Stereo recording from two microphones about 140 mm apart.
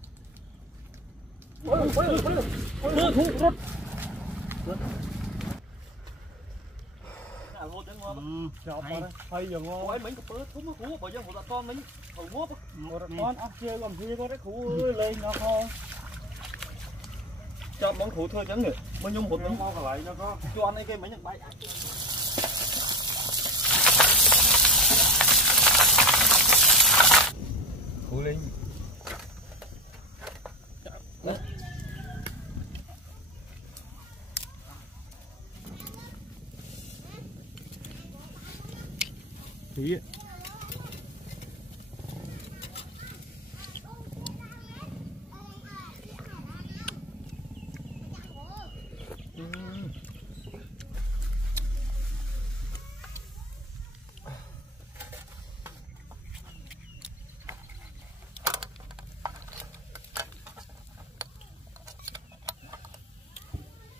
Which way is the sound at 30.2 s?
5° right (ahead or behind).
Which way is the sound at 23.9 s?
5° left (ahead or behind).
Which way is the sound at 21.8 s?
30° right (ahead or behind).